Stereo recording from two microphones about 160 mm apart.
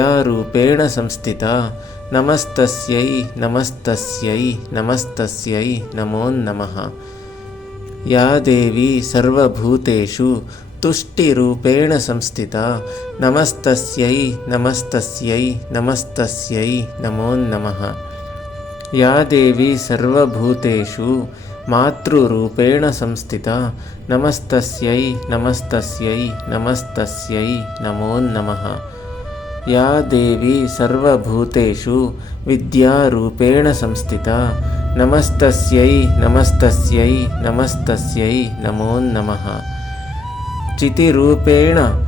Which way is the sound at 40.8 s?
25° left (ahead or behind).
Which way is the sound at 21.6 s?
20° left (ahead or behind).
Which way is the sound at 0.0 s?
20° left (ahead or behind).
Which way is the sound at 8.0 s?
25° left (ahead or behind).